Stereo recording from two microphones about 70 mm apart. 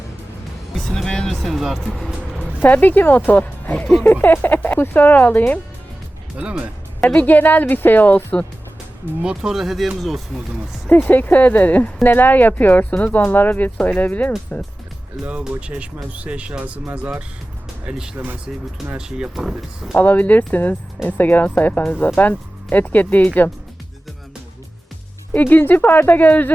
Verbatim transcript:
İkisini beğenirseniz artık. Tabii ki motor. Motor mu? Kuşları alayım. Öyle mi? Tabii genel bir şey olsun. Motor da hediyemiz olsun o zaman size. Teşekkür ederim. Neler yapıyorsunuz? Onlara bir söyleyebilir misiniz? Lavabo, çeşme, süs eşyası, mezar, el işlemesi, bütün her şeyi yapabiliriz. Alabilirsiniz Instagram sayfanızda. Ben etiketleyeceğim. Biz de memnun olduk. İkinci parta görüşürüz.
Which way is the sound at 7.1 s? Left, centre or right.
Left.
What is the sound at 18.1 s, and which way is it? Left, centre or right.
Speech, right.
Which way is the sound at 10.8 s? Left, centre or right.
Left.